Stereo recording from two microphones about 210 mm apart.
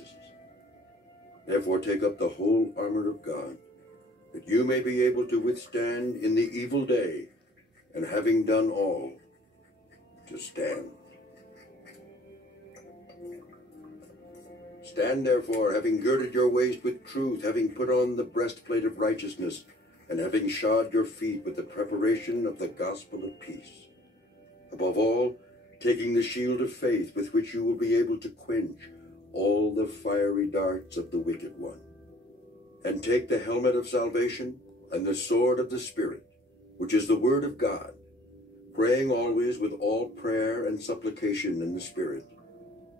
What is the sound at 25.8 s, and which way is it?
Speech, 55° left (ahead or behind).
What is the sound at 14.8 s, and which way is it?
Speech, 55° left (ahead or behind).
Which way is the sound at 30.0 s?
55° left (ahead or behind).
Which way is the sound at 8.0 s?
55° left (ahead or behind).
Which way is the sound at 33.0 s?
55° left (ahead or behind).